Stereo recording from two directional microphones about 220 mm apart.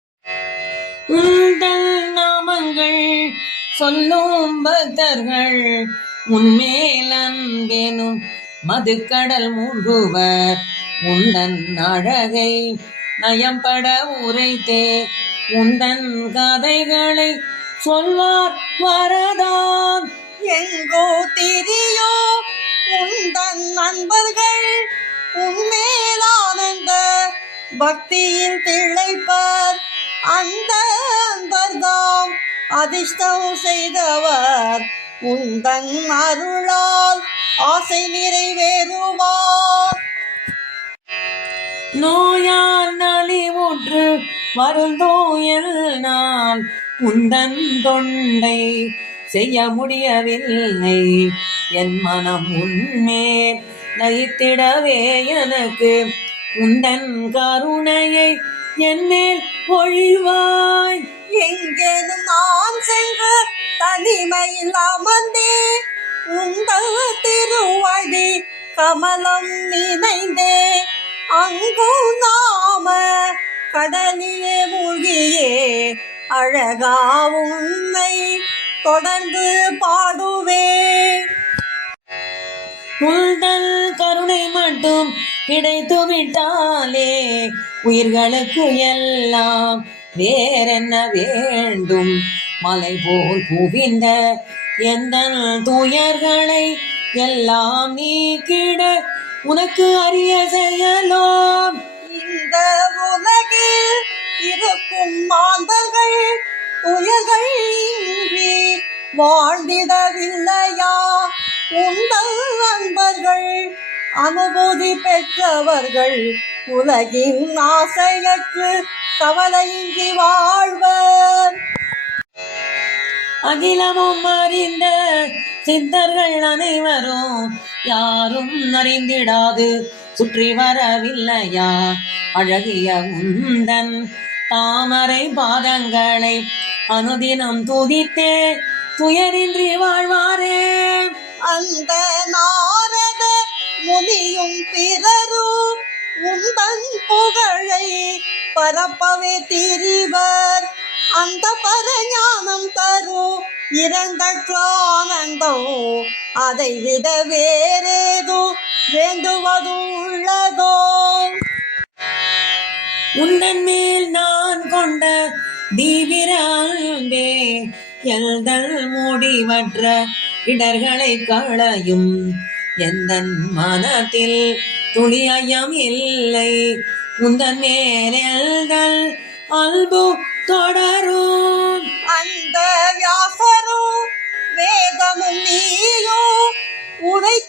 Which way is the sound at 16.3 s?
25° left (ahead or behind).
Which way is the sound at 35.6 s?
20° right (ahead or behind).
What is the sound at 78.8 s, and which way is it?
Music, centre (ahead or behind).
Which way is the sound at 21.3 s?
20° right (ahead or behind).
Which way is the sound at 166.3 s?
25° left (ahead or behind).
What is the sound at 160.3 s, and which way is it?
Speech, 20° right (ahead or behind).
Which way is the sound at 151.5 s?
10° left (ahead or behind).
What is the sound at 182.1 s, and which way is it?
Music, 15° right (ahead or behind).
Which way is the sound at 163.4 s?
20° left (ahead or behind).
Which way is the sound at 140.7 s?
20° left (ahead or behind).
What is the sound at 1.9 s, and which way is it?
Music, 20° left (ahead or behind).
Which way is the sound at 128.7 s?
20° left (ahead or behind).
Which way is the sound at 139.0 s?
15° left (ahead or behind).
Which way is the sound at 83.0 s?
15° left (ahead or behind).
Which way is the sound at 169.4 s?
20° left (ahead or behind).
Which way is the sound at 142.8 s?
15° right (ahead or behind).